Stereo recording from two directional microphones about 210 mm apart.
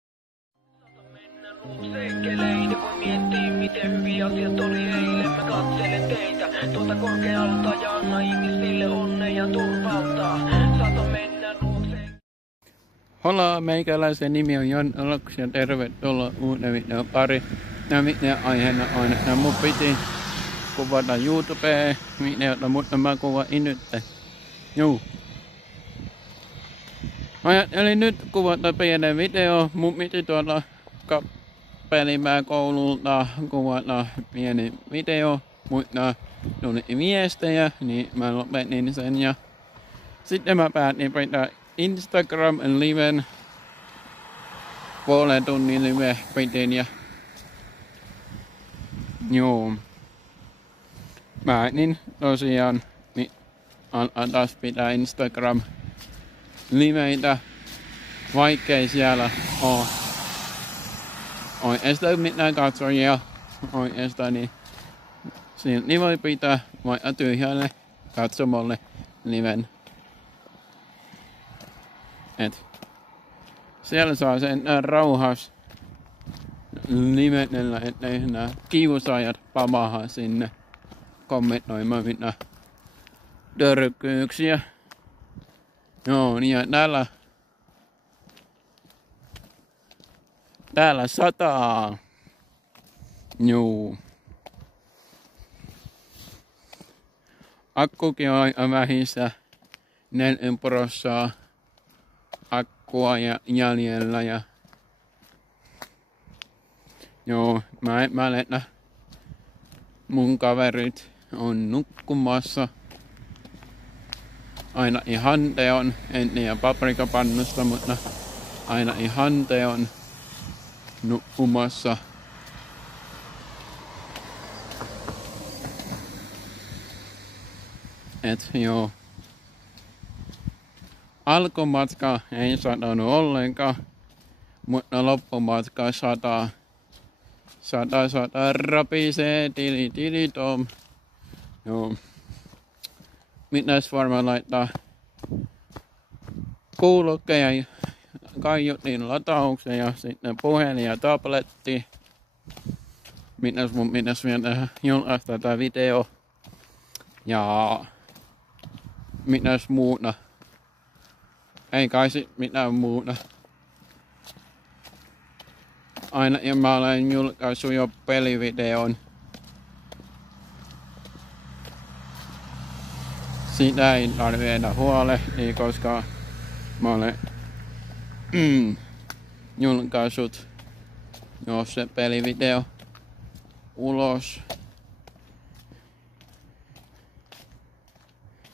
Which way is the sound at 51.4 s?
Centre (ahead or behind).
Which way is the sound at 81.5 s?
Centre (ahead or behind).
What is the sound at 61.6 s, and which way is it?
Speech, centre (ahead or behind).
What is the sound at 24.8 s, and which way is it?
Speech, centre (ahead or behind).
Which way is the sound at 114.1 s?
10° left (ahead or behind).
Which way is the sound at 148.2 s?
5° right (ahead or behind).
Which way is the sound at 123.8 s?
Centre (ahead or behind).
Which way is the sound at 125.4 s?
35° right (ahead or behind).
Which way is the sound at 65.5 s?
5° right (ahead or behind).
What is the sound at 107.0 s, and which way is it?
Speech, 5° right (ahead or behind).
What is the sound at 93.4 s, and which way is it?
Speech, centre (ahead or behind).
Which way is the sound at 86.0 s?
5° right (ahead or behind).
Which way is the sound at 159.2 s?
5° right (ahead or behind).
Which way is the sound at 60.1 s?
Centre (ahead or behind).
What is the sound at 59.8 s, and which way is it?
Vehicle, 20° right (ahead or behind).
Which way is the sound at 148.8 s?
Centre (ahead or behind).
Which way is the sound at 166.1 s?
5° right (ahead or behind).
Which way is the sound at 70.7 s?
25° left (ahead or behind).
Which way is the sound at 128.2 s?
5° right (ahead or behind).